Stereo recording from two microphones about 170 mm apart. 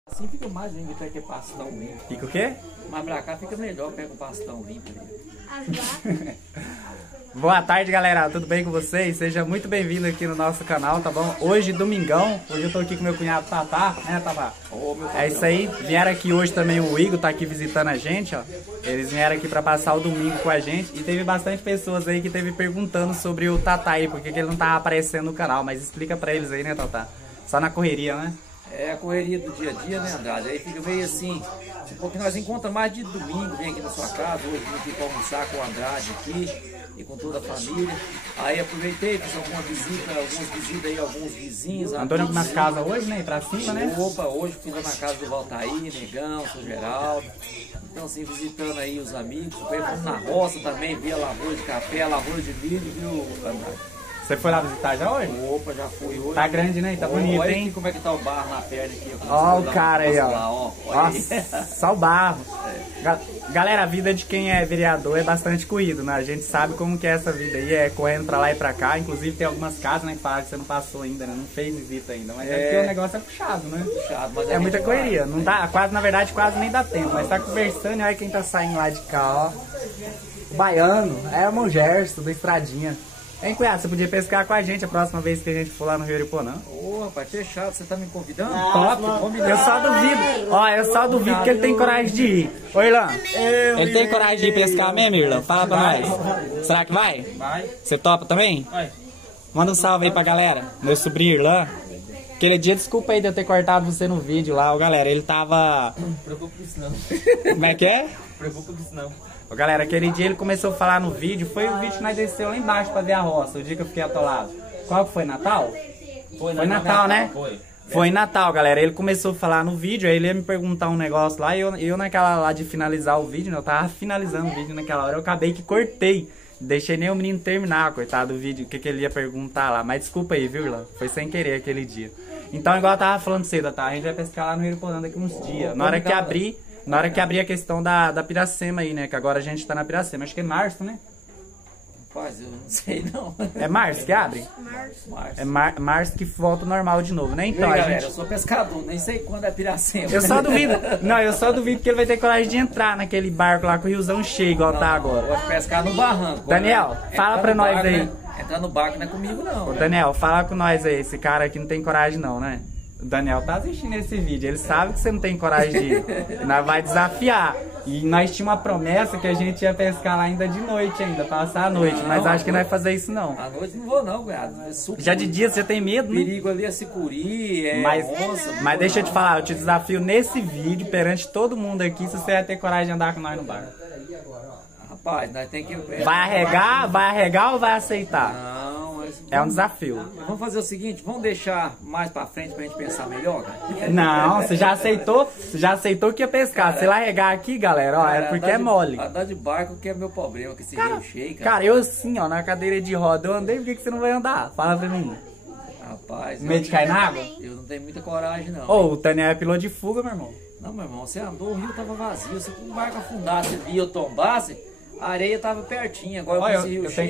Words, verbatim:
Assim fica mais limpo até que pastão limpo. Fica o quê? Mas pra cá fica melhor, pega o pastão limpo. Boa tarde, galera, tudo bem com vocês? Seja muito bem-vindo aqui no nosso canal, tá bom? Hoje, domingão, hoje eu tô aqui com meu cunhado Tatá, né, Tatá? Oh, é isso aí, vieram aqui hoje também, o Igor tá aqui visitando a gente, ó. Eles vieram aqui pra passar o domingo com a gente e teve bastante pessoas aí que teve perguntando sobre o Tatá aí, porque que ele não tá aparecendo no canal, mas explica pra eles aí, né, Tatá? Só na correria, né? É a correria do dia a dia, né, Andrade? Aí fica meio assim, porque nós encontramos mais de domingo, vem aqui na sua casa, hoje vim aqui pra almoçar com o Andrade aqui e com toda a família. Aí aproveitei, fiz alguma visita, algumas visitas aí, alguns vizinhos. Andou nas casas hoje, né? Pra cima, né? Opa, hoje fui lá na casa do Valtair, Negão, São Geraldo. Então, assim, visitando aí os amigos. Fomos na roça também, vi a lavoura de café, a lavoura de milho, viu, Andrade? Você foi lá visitar já hoje? Opa, já fui hoje. Tá grande, né? Tá oh, bonito, olha hein? Aqui como é que tá o barro na perna aqui. Ó o cara aí, ó. Lá, ó. Nossa, só o barro. É. Galera, a vida de quem é vereador é bastante corrido, né? A gente sabe como que é essa vida aí, é correndo pra lá e pra cá. Inclusive tem algumas casas, né, que falaram que você não passou ainda, né? Não fez visita ainda. Mas é, é porque o negócio é puxado, né? Puxado, mas é, é muita correria. Não dá, quase, na verdade, quase nem dá tempo. Mas tá conversando e olha quem tá saindo lá de cá, ó. O Baiano, é o Mongerson, da Estradinha. Hein, cunhado, você podia pescar com a gente a próxima vez que a gente for lá no Rio Ariponã? Ô, oh, rapaz, fechado, você tá me convidando? Ah, top, combinado. Eu só duvido, ó, eu só duvido que ele tem coragem de ir. Ô, Irlan, ele tem coragem de ir pescar mesmo, Irlan? Fala pra nós. Será que vai? Vai. Você topa também? Vai. Manda um salve aí pra galera, meu sobrinho Irlan. Aquele dia, desculpa aí de eu ter cortado você no vídeo lá, ó, galera, ele tava... Não preocupa com isso não. Como é que é? Não preocupa com isso não. Ô, galera, aquele dia ele começou a falar no vídeo, foi o vídeo que nós desceu lá embaixo pra ver a roça, o dia que eu fiquei atolado. Qual que foi, Natal? Foi, foi Natal, né? Foi. Foi Natal, galera. Ele começou a falar no vídeo, aí ele ia me perguntar um negócio lá, e eu, eu naquela lá de finalizar o vídeo, né, eu tava finalizando o vídeo naquela hora, eu acabei que cortei. Deixei nem o menino terminar, coitado, do vídeo, o que, que ele ia perguntar lá. Mas desculpa aí, viu, Irlan? Foi sem querer aquele dia. Então, igual eu tava falando cedo, tá? A gente vai pescar lá no Rio Ariponã daqui uns dias. Na hora que abrir... Na hora que abrir a questão da, da Piracema aí, né? Que agora a gente tá na Piracema. Acho que é março, né? Quase, eu não sei não. É março que abre? Março. É mar, março que volta normal de novo, né? Então, e aí, a galera, gente... eu sou pescador, nem sei quando é Piracema. Eu só duvido. Não, eu só duvido que ele vai ter coragem de entrar naquele barco lá com o riozão cheio, igual não, tá agora. Eu vou pescar no barranco. Daniel, né? Fala pra nós barco, aí. Né? Entrar no barco não é comigo, não. Ô, Daniel, fala com nós aí. Esse cara aqui não tem coragem, não, né? O Daniel tá assistindo esse vídeo, ele sabe que você não tem coragem de ir. Nós vai desafiar. E nós tínhamos uma promessa que a gente ia pescar lá ainda de noite ainda, passar a noite. Não, mas acho que não vai fazer isso não. À noite não vou não, cunhado. Já de dia você tem medo, né? Perigo ali é sicuri, é mas, onça. Mas deixa eu te falar, eu te desafio nesse vídeo, perante todo mundo aqui, se você vai ter coragem de andar com nós no barco. Rapaz, nós tem que... Vai arregar, vai arregar ou vai aceitar? Não. É um desafio. Vamos fazer o seguinte, vamos deixar mais pra frente pra gente pensar melhor, cara? Não, você já aceitou, você já aceitou que ia pescar. Se largar aqui, galera, ó, é porque é mole. Andar de barco que é meu problema, que esse rio cheio, cara. Cara, eu assim, ó, na cadeira de roda, eu andei, por que, que você não vai andar? Fala pra mim. Rapaz... Medo de cair na água? Eu não tenho muita coragem, não. Ô, oh, o Daniel é piloto de fuga, meu irmão. Não, meu irmão, você andou, o rio tava vazio. Se o barco afundasse e eu tombasse, a areia tava pertinho. Agora eu, eu, eu tenho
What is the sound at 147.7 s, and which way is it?
Speech, 15° left (ahead or behind).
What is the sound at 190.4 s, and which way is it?
A man's voice, 10° left (ahead or behind).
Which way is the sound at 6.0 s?
15° right (ahead or behind).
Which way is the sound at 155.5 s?
10° left (ahead or behind).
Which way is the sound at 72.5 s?
10° left (ahead or behind).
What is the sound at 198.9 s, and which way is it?
A man's voice, 10° left (ahead or behind).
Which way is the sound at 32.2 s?
10° left (ahead or behind).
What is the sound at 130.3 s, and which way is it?
A man's voice, 5° right (ahead or behind).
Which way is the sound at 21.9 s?
10° right (ahead or behind).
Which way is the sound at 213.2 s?
5° left (ahead or behind).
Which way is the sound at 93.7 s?
35° left (ahead or behind).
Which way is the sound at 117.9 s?
Centre (ahead or behind).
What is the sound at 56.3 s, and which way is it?
A man's voice, centre (ahead or behind).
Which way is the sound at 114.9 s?
10° left (ahead or behind).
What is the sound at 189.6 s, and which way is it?
A man's voice, 10° right (ahead or behind).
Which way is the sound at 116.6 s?
10° left (ahead or behind).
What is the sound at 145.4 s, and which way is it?
Speech, 10° right (ahead or behind).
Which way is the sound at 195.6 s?
Centre (ahead or behind).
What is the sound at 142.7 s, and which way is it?
Speech, 15° left (ahead or behind).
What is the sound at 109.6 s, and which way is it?
Speech, 10° right (ahead or behind).